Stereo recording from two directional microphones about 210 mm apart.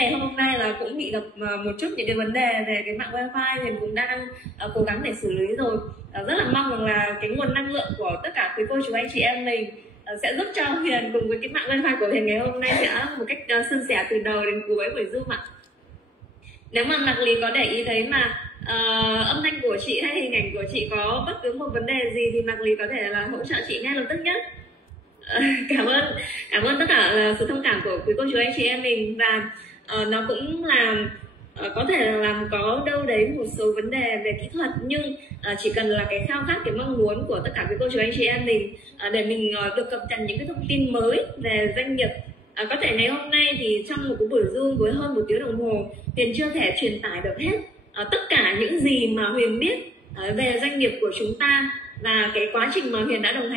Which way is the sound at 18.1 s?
Centre (ahead or behind).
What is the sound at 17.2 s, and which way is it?
A woman's voice, centre (ahead or behind).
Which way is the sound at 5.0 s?
Centre (ahead or behind).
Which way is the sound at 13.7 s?
45° right (ahead or behind).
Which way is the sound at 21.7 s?
Centre (ahead or behind).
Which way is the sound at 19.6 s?
Centre (ahead or behind).